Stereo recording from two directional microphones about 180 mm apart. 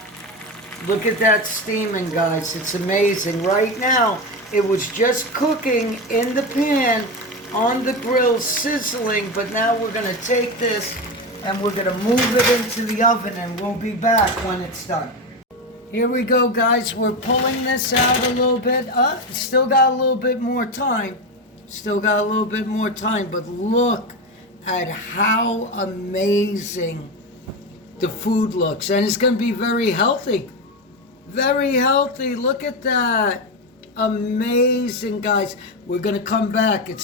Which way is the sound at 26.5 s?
40° left (ahead or behind).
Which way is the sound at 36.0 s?
65° left (ahead or behind).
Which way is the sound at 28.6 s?
40° left (ahead or behind).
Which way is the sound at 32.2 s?
55° left (ahead or behind).